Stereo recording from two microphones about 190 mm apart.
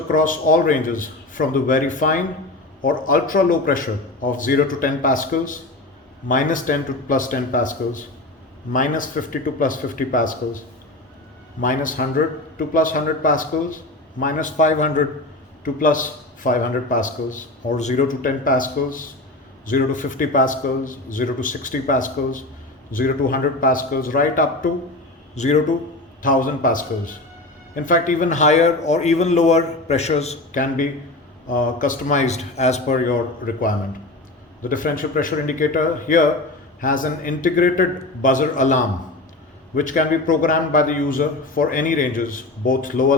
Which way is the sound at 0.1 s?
45° left (ahead or behind).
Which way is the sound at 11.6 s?
45° left (ahead or behind).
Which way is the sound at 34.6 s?
45° left (ahead or behind).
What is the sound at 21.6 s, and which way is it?
A man's voice, 45° left (ahead or behind).